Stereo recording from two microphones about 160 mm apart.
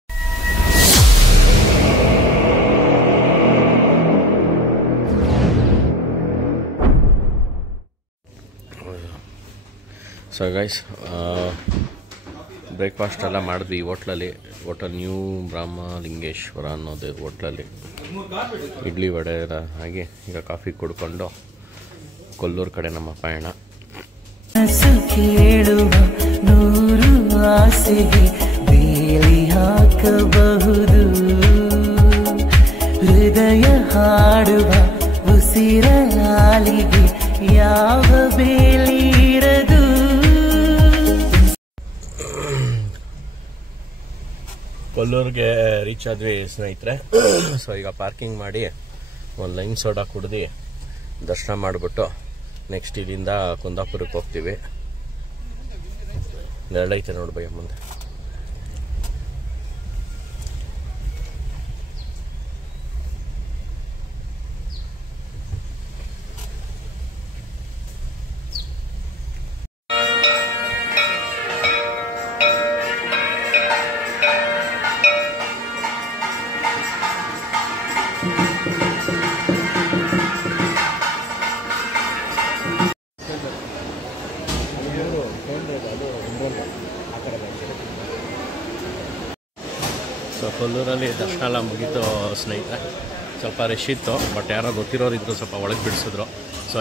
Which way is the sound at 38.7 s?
Centre (ahead or behind).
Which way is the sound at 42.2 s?
15° right (ahead or behind).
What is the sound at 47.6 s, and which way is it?
Speech, 15° right (ahead or behind).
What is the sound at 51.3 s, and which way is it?
Speech, 20° right (ahead or behind).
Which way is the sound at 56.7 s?
35° right (ahead or behind).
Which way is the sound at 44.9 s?
55° right (ahead or behind).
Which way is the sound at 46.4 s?
55° right (ahead or behind).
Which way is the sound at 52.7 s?
25° right (ahead or behind).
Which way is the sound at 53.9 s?
15° right (ahead or behind).